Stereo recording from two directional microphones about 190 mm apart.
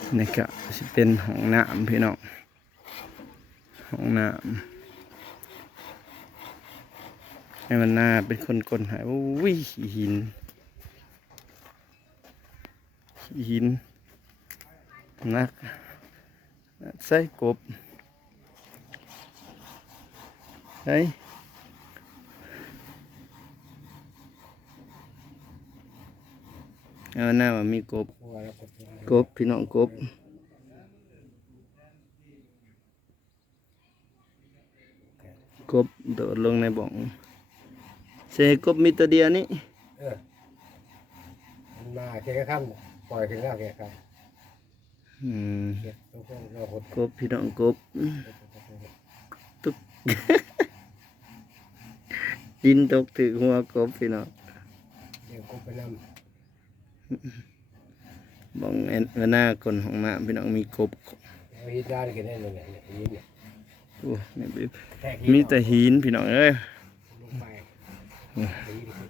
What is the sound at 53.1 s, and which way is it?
Speech, 15° right (ahead or behind).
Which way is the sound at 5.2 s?
25° left (ahead or behind).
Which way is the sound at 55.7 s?
10° right (ahead or behind).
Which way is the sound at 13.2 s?
10° right (ahead or behind).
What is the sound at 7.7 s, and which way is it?
Speech, 10° right (ahead or behind).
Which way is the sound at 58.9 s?
10° right (ahead or behind).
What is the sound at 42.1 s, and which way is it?
Speech, 15° right (ahead or behind).